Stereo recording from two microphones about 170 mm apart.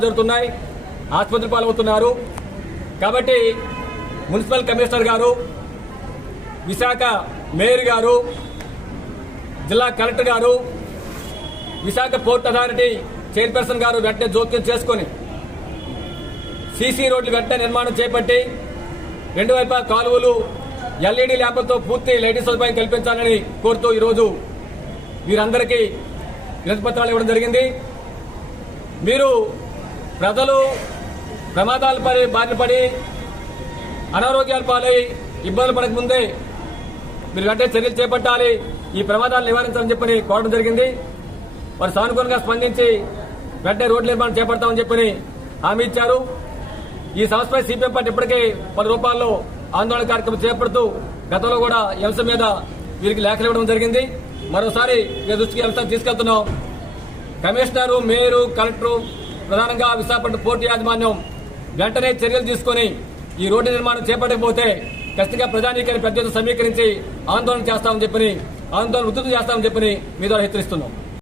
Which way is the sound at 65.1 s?
35° left (ahead or behind).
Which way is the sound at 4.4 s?
5° left (ahead or behind).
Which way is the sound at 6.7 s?
5° left (ahead or behind).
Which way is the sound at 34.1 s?
5° left (ahead or behind).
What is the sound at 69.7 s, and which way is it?
A man's voice, 40° left (ahead or behind).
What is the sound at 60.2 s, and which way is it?
A man's voice, 5° left (ahead or behind).